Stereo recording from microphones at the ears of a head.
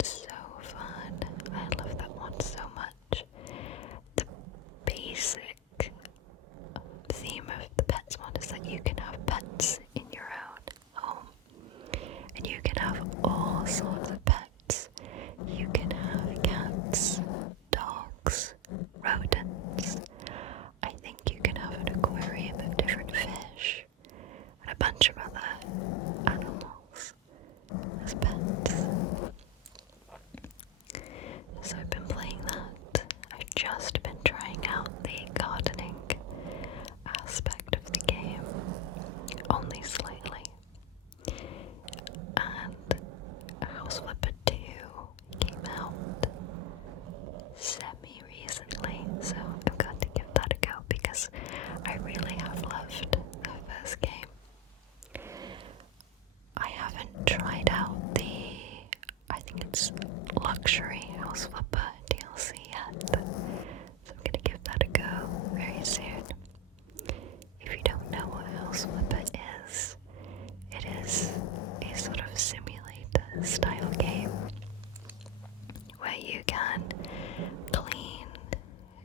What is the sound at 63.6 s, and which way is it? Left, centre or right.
Whispering, right.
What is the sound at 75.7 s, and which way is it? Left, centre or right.
Whispering, left.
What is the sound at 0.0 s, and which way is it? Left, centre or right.
Whispering, left.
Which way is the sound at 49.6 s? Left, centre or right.
Left.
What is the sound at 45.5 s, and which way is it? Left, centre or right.
Whispering, right.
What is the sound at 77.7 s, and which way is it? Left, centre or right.
Whispering, left.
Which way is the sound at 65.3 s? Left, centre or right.
Left.